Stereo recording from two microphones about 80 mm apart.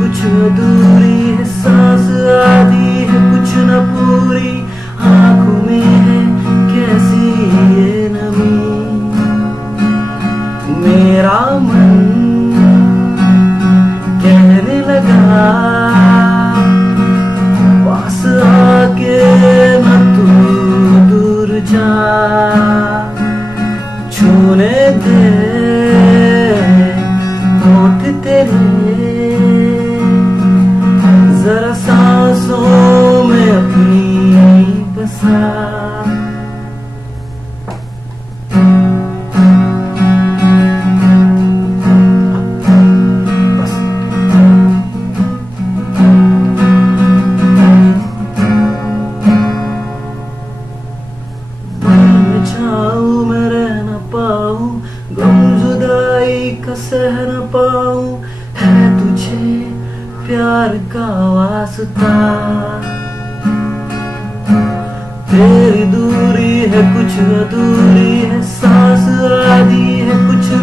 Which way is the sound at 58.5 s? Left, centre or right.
Centre.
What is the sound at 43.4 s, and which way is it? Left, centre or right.
Music, left.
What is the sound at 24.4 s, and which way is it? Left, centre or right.
Music, centre.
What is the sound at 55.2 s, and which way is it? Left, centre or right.
Music, centre.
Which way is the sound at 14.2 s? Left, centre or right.
Centre.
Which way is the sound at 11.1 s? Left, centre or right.
Centre.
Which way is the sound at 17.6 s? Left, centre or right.
Centre.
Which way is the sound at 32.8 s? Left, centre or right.
Right.